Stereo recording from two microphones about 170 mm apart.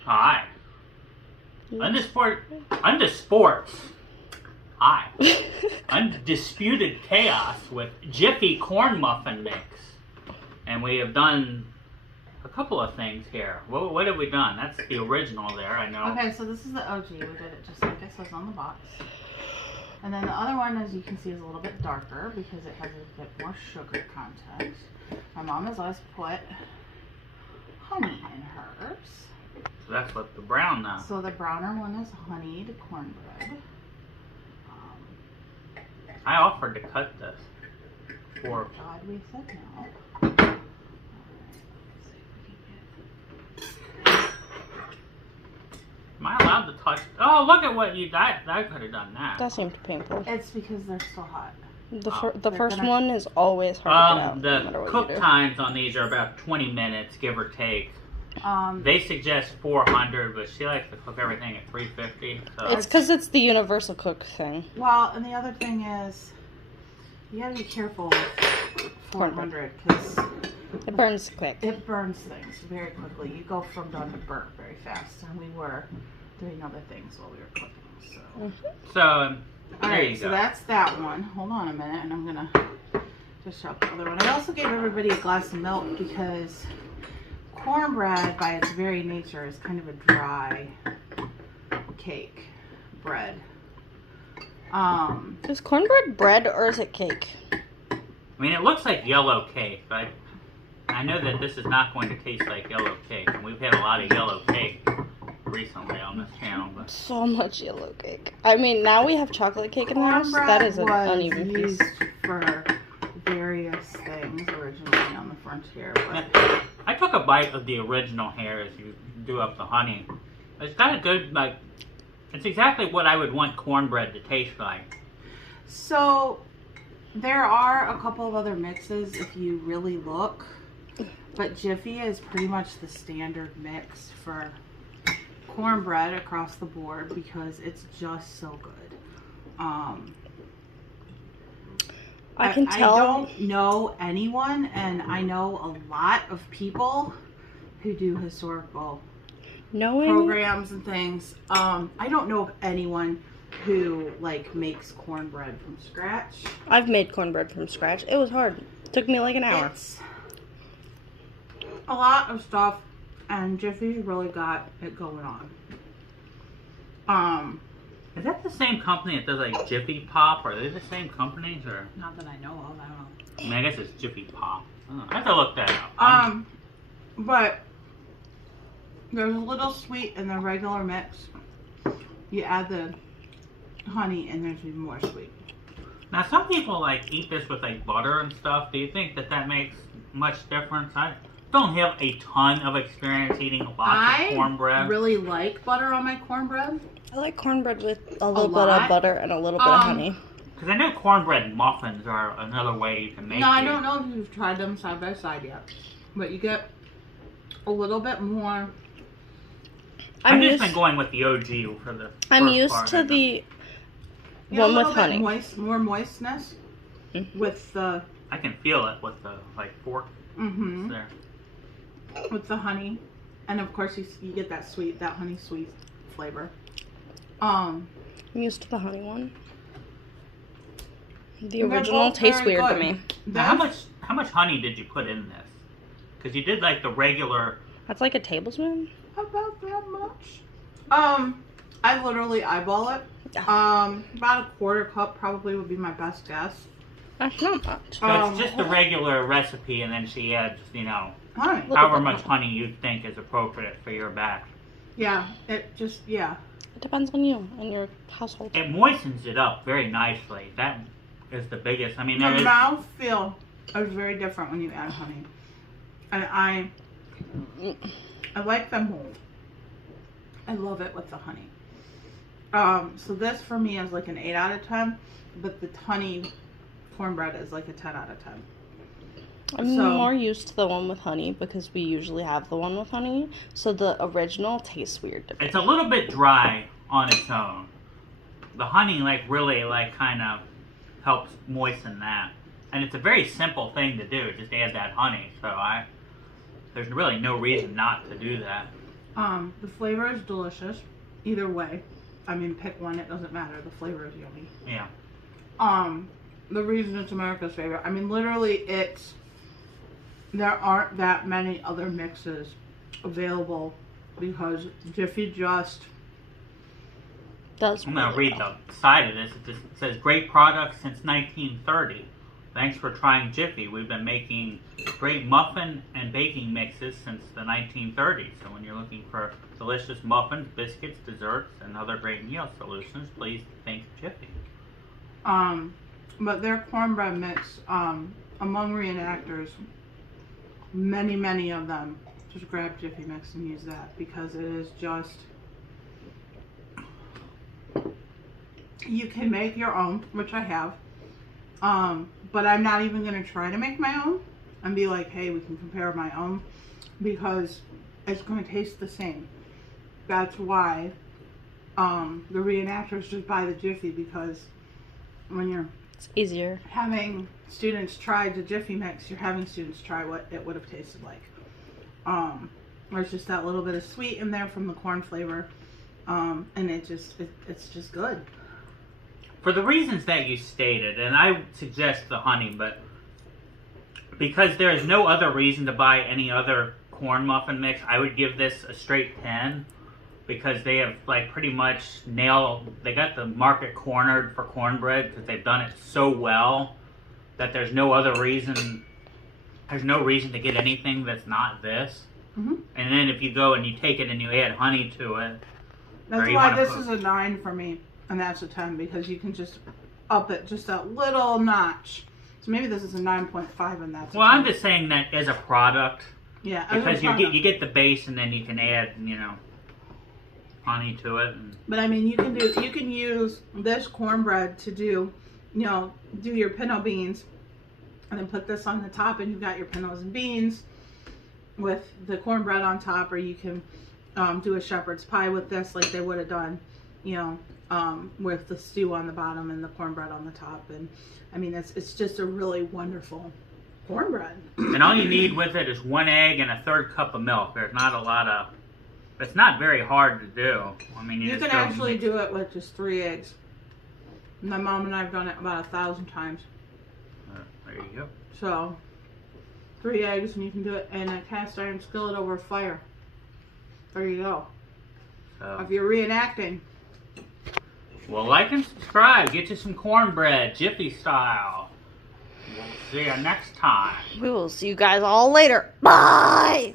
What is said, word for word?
Hi. Undisport, Undisports. Hi. Undisputed Chaos with Jiffy Corn Muffin Mix. And we have done a couple of things here. What, what have we done? That's the original there, I know. Okay, so this is the O G. We did it just like it says on the box. And then the other one, as you can see, is a little bit darker because it has a bit more sugar content. My mom has always put honey in hers. So that's what the brown now. So the browner one is honeyed cornbread. Um, I offered to cut this. For God, we said no. Alright, let's see if we can get. Am I allowed to touch? Oh, look at what you that I could have done that. That seemed painful. It's because they're still hot. The, fir oh, the first gonna... one is always hard um, to get out. The no cook times on these are about twenty minutes, give or take. Um, they suggest four hundred, but she likes to cook everything at three fifty. So. It's because it's the universal cook thing. Well, and the other thing is, you gotta be careful with four hundred because it burns quick. It burns things very quickly. You go from done to burnt very fast, and we were doing other things while we were cooking. So, mm-hmm. so um, all there right, you so go. That's that one. Hold on a minute, and I'm gonna just show the other one. I also gave everybody a glass of milk because cornbread, by its very nature, is kind of a dry cake bread. Um, is cornbread bread or is it cake? I mean, it looks like yellow cake, but I know that this is not going to taste like yellow cake, and we've had a lot of yellow cake recently on this channel. But so much yellow cake. I mean, now we have chocolate cake in the house. That is an uneven piece. For various things originally on the frontier, but I took a bite of the original here as you do up the honey. It's got a good, like, it's exactly what I would want cornbread to taste like. So there are a couple of other mixes if you really look, but Jiffy is pretty much the standard mix for cornbread across the board because it's just so good. Um, I can tell. I don't know anyone, and I know a lot of people who do historical Knowing. programs and things. Um, I don't know of anyone who like makes cornbread from scratch. I've made cornbread from scratch. It was hard. It took me like an hour. It's a lot of stuff, and Jiffy's really got it going on. Um. Is that the same company that does like Jiffy Pop? Or are they the same companies? Or not that I know of. I don't know. I mean, I guess it's Jiffy Pop. I, don't know. I have to look that up. Um, but there's a little sweet in the regular mix. You add the honey, and there's even more sweet. Now, some people like eat this with like butter and stuff. Do you think that that makes much difference? I don't have a ton of experience eating lots I of cornbread. I really like butter on my cornbread. I like cornbread with a little a bit of butter and a little bit um, of honey. Because I know cornbread muffins are another way to make it. No, I don't know if you've tried them side by side yet. But you get a little bit more. I'm I've just used, been going with the O G for the I'm used part, to the one with honey. Moist, more moistness mm-hmm. with the... I can feel it with the like fork mm-hmm. there. With the honey. And of course you, you get that sweet, that honey sweet flavor. Um, I'm used to the honey one. The original tastes weird good. to me. Now, how much how much honey did you put in this? Because you did like the regular. That's like a tablespoon. About that much. Um, I literally eyeball it. Um, about a quarter cup probably would be my best guess. That's not much. So um, it's just a regular recipe, and then she adds, you know, honey. however much honey you think is appropriate for your batch. Yeah, it just, yeah. It depends on you and your household. It moistens it up very nicely. That is the biggest. I mean, the is... mouthfeel is very different when you add honey. And I, I like them whole. I love it with the honey. Um, so this for me is like an eight out of ten, but the honey cornbread is like a ten out of ten. I'm so, more used to the one with honey because we usually have the one with honey. So the original tastes weird to me. It's a little bit dry on its own. The honey like really like kind of helps moisten that. And it's a very simple thing to do, just add that honey. So I, there's really no reason not to do that. Um, the flavor is delicious. Either way. I mean, pick one, it doesn't matter. The flavor is yummy. Yeah. Um, the reason it's America's favorite, I mean, literally it's, there aren't that many other mixes available because Jiffy just does. I'm going to read the side of this. It, just, it says, great product since nineteen thirty. Thanks for trying Jiffy. We've been making great muffin and baking mixes since the nineteen thirties. So when you're looking for delicious muffins, biscuits, desserts, and other great meal solutions, please think Jiffy. Um, but their cornbread mix, um, among reenactors, many, many of them just grab Jiffy Mix and use that because it is just, you can make your own, which I have. Um, but I'm not even going to try to make my own and be like, hey, we can compare my own because it's going to taste the same. That's why um, the reenactors just buy the Jiffy because when you're it's easier having students try the Jiffy Mix, you're having students try what it would have tasted like. Um, there's just that little bit of sweet in there from the corn flavor, um, and it just it, it's just good. For the reasons that you stated, and I suggest the honey, but because there is no other reason to buy any other corn muffin mix, I would give this a straight ten because they have like pretty much nailed, they got the market cornered for cornbread because they've done it so well that there's no other reason, there's no reason to get anything that's not this. Mm-hmm. And then if you go and you take it and you add honey to it. That's why this put, is a nine for me. And that's a ten because you can just up it just a little notch. So maybe this is a nine point five and that's well, I'm just saying that as a product. Yeah. Because you get, you get the base and then you can add, you know, honey to it. And... But I mean, you can do, you can use this cornbread to do, you know, do your pinto beans and then put this on the top and you've got your pintos and beans with the cornbread on top, or you can um, do a shepherd's pie with this like they would have done, you know, um, with the stew on the bottom and the cornbread on the top. And I mean, it's, it's just a really wonderful cornbread. And all you need with it is one egg and a third cup of milk. There's not a lot of, it's not very hard to do. I mean, you, you can actually do it with just three eggs. My mom and I have done it about a thousand times. Uh, there you go. So, three eggs and you can do it in a cast iron skillet over fire. There you go. So, if you're reenacting. Well, like and subscribe. Get you some cornbread, Jiffy style. We'll see you next time. We will see you guys all later. Bye!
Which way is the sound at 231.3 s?
45° left (ahead or behind).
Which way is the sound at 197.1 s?
50° left (ahead or behind).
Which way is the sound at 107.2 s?
35° left (ahead or behind).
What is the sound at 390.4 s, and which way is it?
Speech, 10° right (ahead or behind).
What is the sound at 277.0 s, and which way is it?
Speech, 10° left (ahead or behind).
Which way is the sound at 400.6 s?
5° right (ahead or behind).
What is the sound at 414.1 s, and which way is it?
Speech, 15° right (ahead or behind).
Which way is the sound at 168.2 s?
10° right (ahead or behind).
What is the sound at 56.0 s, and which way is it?
Speech, 10° right (ahead or behind).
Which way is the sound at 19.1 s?
45° left (ahead or behind).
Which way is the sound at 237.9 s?
35° left (ahead or behind).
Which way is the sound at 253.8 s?
5° right (ahead or behind).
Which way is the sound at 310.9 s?
10° left (ahead or behind).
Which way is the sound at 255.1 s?
35° left (ahead or behind).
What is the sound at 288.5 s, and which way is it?
Speech, 15° right (ahead or behind).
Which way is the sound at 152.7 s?
15° left (ahead or behind).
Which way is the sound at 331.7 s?
10° right (ahead or behind).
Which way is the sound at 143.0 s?
50° left (ahead or behind).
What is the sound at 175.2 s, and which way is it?
Speech, centre (ahead or behind).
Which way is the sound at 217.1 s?
50° left (ahead or behind).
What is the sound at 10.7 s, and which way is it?
Speech, 10° right (ahead or behind).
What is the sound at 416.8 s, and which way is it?
Speech, 15° right (ahead or behind).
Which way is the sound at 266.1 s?
20° left (ahead or behind).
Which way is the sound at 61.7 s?
5° right (ahead or behind).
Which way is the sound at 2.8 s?
5° right (ahead or behind).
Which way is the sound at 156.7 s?
50° left (ahead or behind).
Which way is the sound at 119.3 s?
5° right (ahead or behind).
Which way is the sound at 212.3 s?
40° left (ahead or behind).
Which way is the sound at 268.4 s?
15° left (ahead or behind).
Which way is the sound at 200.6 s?
10° right (ahead or behind).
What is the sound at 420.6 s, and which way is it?
Speech, 20° right (ahead or behind).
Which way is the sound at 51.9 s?
35° left (ahead or behind).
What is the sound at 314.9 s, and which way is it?
Speech, 15° left (ahead or behind).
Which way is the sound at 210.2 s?
45° left (ahead or behind).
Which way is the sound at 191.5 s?
10° right (ahead or behind).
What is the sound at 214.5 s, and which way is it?
Speech, 40° left (ahead or behind).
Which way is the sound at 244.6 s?
10° left (ahead or behind).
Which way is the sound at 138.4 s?
5° right (ahead or behind).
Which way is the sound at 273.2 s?
15° left (ahead or behind).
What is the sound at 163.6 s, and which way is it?
Speech, 10° left (ahead or behind).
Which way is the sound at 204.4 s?
20° left (ahead or behind).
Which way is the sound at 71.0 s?
40° left (ahead or behind).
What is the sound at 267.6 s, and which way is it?
A woman's voice, 35° left (ahead or behind).